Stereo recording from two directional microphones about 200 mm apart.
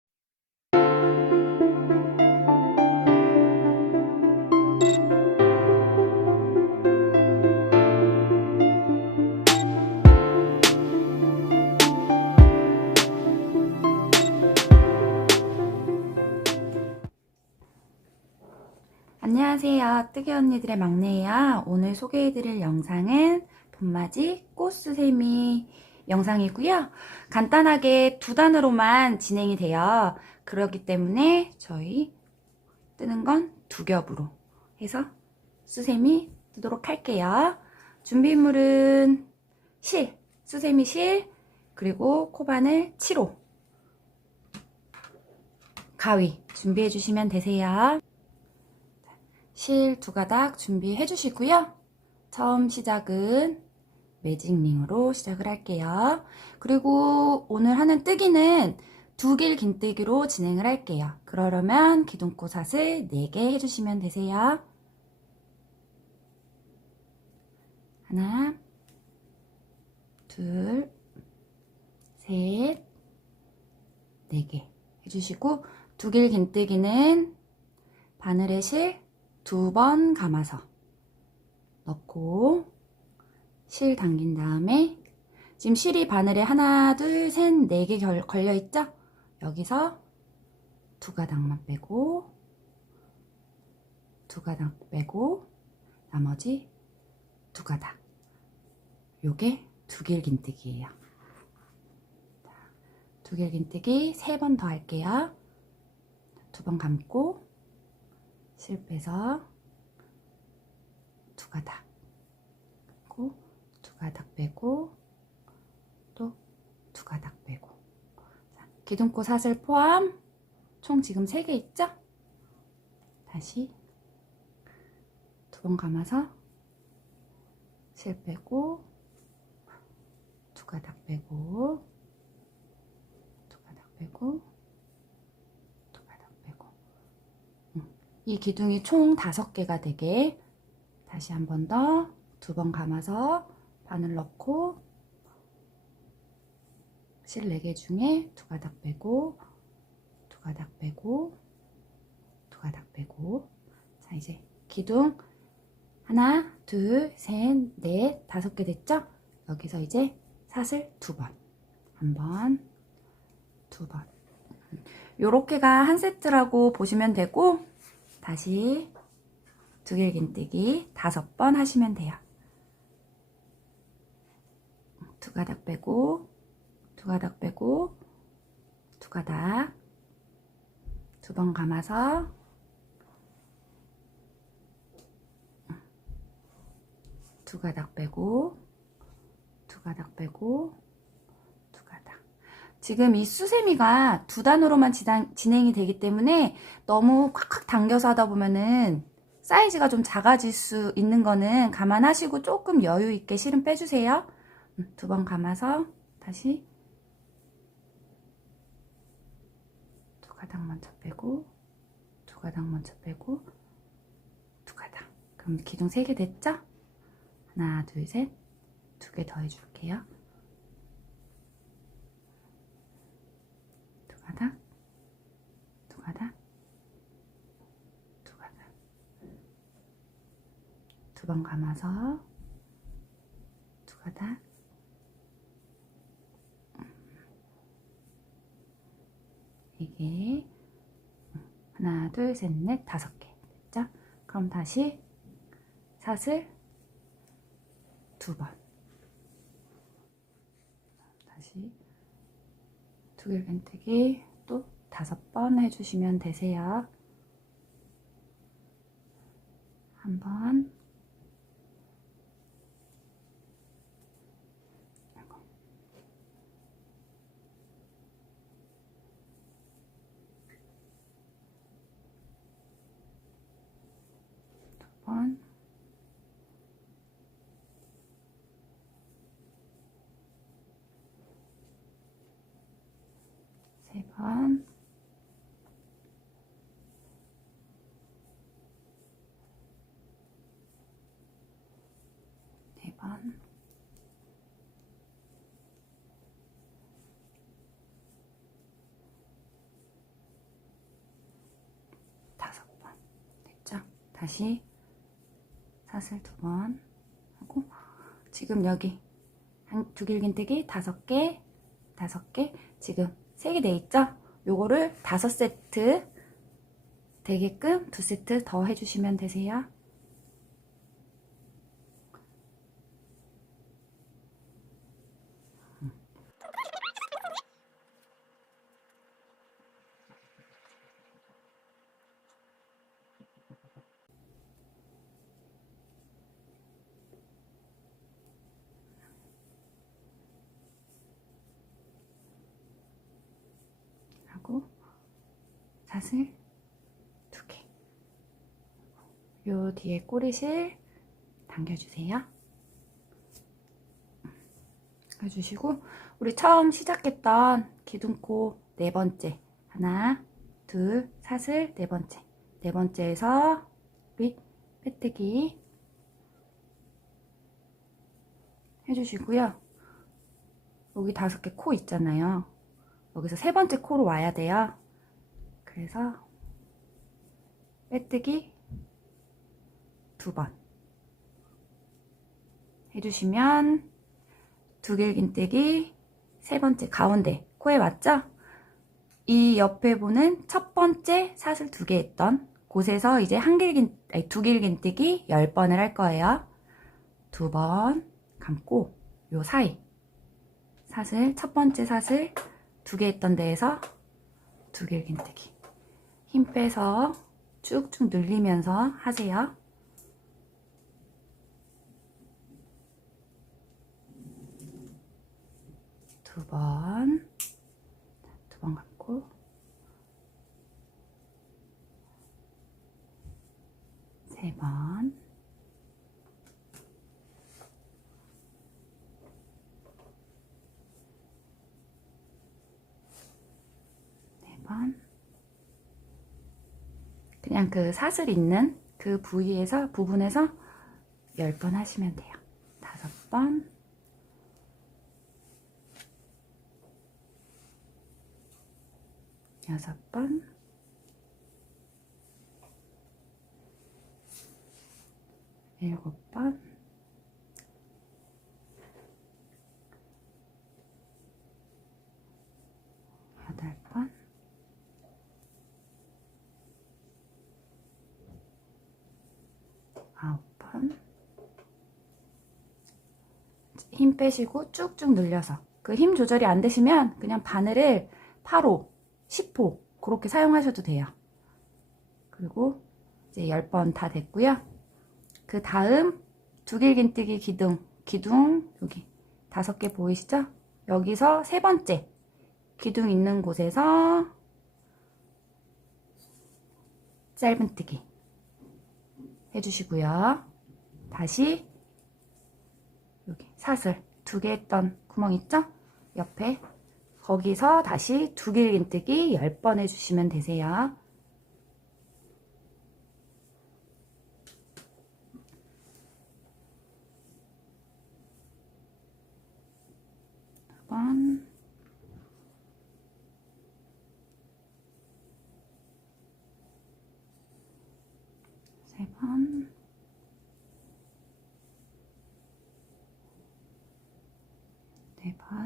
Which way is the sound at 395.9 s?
10° right (ahead or behind).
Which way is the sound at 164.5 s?
15° right (ahead or behind).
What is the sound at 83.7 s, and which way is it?
Speech, 20° right (ahead or behind).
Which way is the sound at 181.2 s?
15° right (ahead or behind).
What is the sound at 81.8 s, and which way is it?
Speech, 20° right (ahead or behind).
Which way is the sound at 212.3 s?
15° right (ahead or behind).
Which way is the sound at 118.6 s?
20° right (ahead or behind).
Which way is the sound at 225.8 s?
15° right (ahead or behind).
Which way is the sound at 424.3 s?
10° right (ahead or behind).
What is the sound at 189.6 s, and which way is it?
Speech, 15° right (ahead or behind).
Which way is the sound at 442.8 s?
15° right (ahead or behind).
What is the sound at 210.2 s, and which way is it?
Whispering, 15° right (ahead or behind).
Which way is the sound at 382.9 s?
10° right (ahead or behind).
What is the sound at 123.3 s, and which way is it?
Speech, 20° right (ahead or behind).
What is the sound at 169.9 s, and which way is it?
Speech, 15° right (ahead or behind).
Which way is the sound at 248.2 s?
15° right (ahead or behind).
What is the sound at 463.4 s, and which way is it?
Whispering, 10° right (ahead or behind).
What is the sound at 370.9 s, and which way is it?
A woman's voice, 10° right (ahead or behind).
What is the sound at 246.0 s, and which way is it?
A woman's voice, 15° right (ahead or behind).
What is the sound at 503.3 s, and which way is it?
A woman's voice, 10° right (ahead or behind).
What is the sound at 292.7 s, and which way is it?
Whispering, 10° right (ahead or behind).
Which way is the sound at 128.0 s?
20° right (ahead or behind).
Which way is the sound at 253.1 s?
15° right (ahead or behind).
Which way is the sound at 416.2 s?
10° right (ahead or behind).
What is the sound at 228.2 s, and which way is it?
Whispering, 15° right (ahead or behind).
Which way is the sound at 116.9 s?
20° right (ahead or behind).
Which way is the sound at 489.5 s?
15° right (ahead or behind).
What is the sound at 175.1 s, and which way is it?
Speech, 15° right (ahead or behind).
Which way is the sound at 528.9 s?
10° right (ahead or behind).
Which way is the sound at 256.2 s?
15° right (ahead or behind).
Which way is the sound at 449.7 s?
10° right (ahead or behind).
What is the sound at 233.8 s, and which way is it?
Whispering, 15° right (ahead or behind).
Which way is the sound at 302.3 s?
10° right (ahead or behind).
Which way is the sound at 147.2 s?
20° right (ahead or behind).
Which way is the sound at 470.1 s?
15° right (ahead or behind).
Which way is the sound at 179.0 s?
15° right (ahead or behind).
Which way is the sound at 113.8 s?
20° right (ahead or behind).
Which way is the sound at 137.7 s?
20° right (ahead or behind).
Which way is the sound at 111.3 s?
20° right (ahead or behind).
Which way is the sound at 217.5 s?
15° right (ahead or behind).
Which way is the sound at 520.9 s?
15° right (ahead or behind).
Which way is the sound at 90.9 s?
20° right (ahead or behind).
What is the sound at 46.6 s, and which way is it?
Speech, 10° right (ahead or behind).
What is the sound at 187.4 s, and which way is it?
Speech, 15° right (ahead or behind).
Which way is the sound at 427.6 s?
50° left (ahead or behind).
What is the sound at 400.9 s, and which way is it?
Speech, 10° right (ahead or behind).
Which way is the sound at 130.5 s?
20° right (ahead or behind).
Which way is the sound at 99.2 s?
20° right (ahead or behind).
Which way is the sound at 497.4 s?
10° right (ahead or behind).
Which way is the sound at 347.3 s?
10° right (ahead or behind).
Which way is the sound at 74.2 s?
20° right (ahead or behind).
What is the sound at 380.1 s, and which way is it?
Speech, 10° right (ahead or behind).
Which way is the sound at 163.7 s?
15° right (ahead or behind).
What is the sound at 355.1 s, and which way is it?
A woman's voice, 10° right (ahead or behind).